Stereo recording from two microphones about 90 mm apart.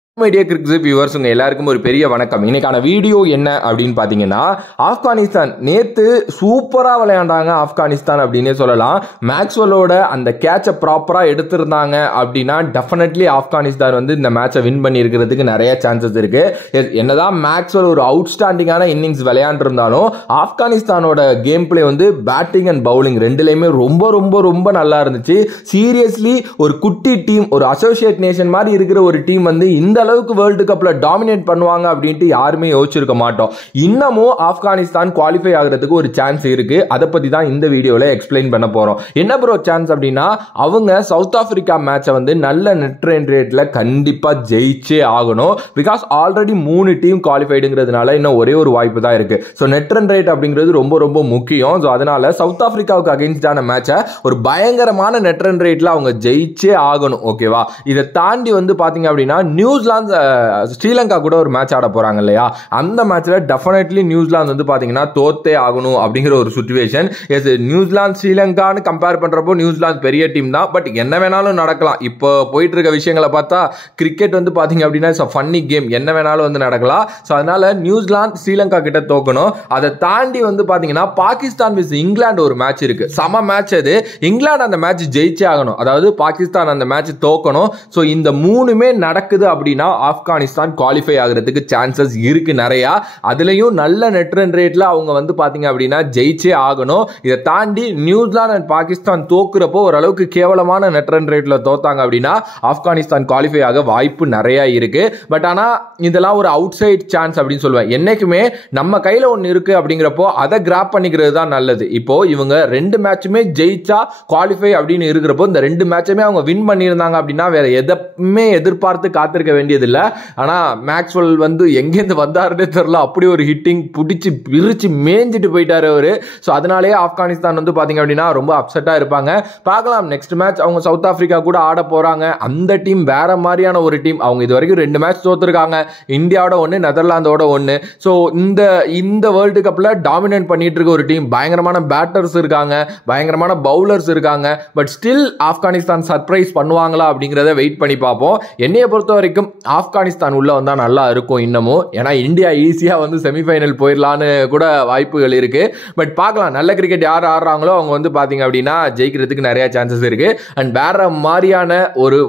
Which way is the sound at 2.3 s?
50° left (ahead or behind).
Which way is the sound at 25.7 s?
50° left (ahead or behind).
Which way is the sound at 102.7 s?
10° left (ahead or behind).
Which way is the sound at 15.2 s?
55° left (ahead or behind).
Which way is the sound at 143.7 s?
5° right (ahead or behind).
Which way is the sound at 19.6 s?
35° left (ahead or behind).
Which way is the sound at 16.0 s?
30° left (ahead or behind).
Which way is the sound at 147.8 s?
15° left (ahead or behind).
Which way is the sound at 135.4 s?
5° right (ahead or behind).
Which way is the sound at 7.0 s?
25° left (ahead or behind).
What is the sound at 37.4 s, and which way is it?
Speech, 30° left (ahead or behind).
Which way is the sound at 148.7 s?
15° right (ahead or behind).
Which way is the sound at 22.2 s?
35° left (ahead or behind).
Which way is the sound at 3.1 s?
55° left (ahead or behind).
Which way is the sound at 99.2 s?
20° right (ahead or behind).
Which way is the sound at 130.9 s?
5° left (ahead or behind).